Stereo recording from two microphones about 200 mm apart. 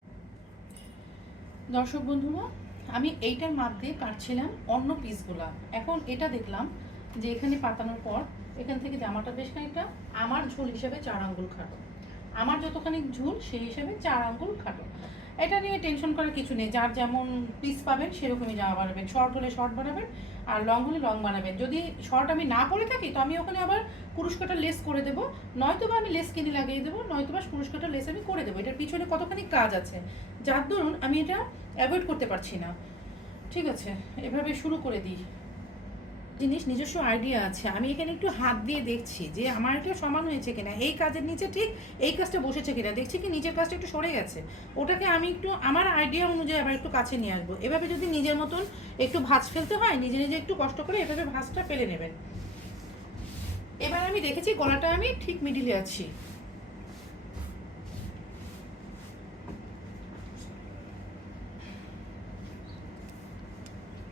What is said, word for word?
দর্শক বন্ধুরা, আমি এইটার মাপ দিয়ে কাটছিলাম অন্য পিসগুলা। এখন এটা দেখলাম যে এখানে পাতানোর পর এখান থেকে জামাটা বেশ খানিকটা আমার ঝুল হিসাবে চার আঙ্গুল খাটো, আমার যতখানি ঝুল সেই হিসাবে চার আঙ্গুল খাটো। এটা নিয়ে টেনশন করার কিছু নেই, যার যেমন পিস পাবেন সেরকমই জামা বানাবেন। শর্ট হলে শর্ট বানাবেন আর লং হলে লং বানাবেন। যদি শর্ট আমি না পরে থাকি তো আমি ওখানে আবার কুরুশ কাটা লেস করে দেবো, নয়তোবা আমি লেস কিনে লাগিয়ে দেবো, নয়তোবা কুরুশ কাটা লেস আমি করে দেবো। এটার পিছনে কতখানি কাজ আছে, যার দরুন আমি এটা অ্যাভয়েড করতে পারছি না। ঠিক আছে, এভাবে শুরু করে দিই। জিনিস নিজস্ব আইডিয়া আছে, আমি এখানে একটু হাত দিয়ে দেখছি যে আমার এটা সমান হয়েছে কিনা, এই কাজের নিচে ঠিক এই কাজটা বসেছে কিনা, দেখছি কি নিচের কাজটা একটু সরে গেছে, ওটাকে আমি একটু আমার আইডিয়া অনুযায়ী আবার একটু কাছে নিয়ে আসবো। এভাবে যদি নিজের মতন একটু ভাঁজ ফেলতে হয়, নিজে নিজে একটু কষ্ট করে এভাবে ভাঁজটা ফেলে নেবেন। এবার আমি দেখেছি গলাটা আমি ঠিক মিডিলে আছি।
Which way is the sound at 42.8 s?
35° left (ahead or behind).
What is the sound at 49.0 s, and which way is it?
A woman's voice, 30° left (ahead or behind).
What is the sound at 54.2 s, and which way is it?
A woman's voice, 30° left (ahead or behind).